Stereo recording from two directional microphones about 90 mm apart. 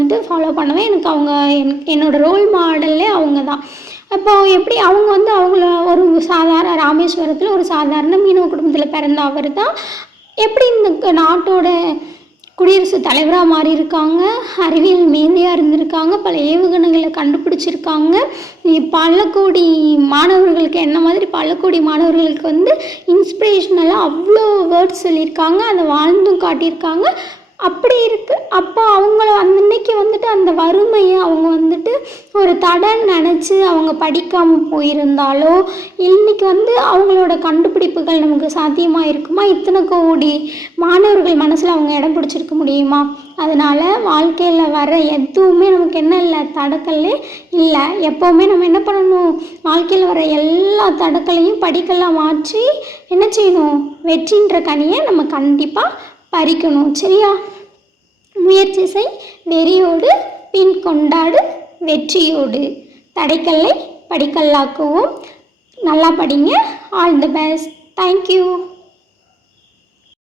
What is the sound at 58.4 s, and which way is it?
Speech, 35° right (ahead or behind).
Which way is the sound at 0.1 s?
35° right (ahead or behind).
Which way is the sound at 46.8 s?
30° right (ahead or behind).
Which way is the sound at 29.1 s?
35° right (ahead or behind).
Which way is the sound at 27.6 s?
30° right (ahead or behind).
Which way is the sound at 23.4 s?
45° right (ahead or behind).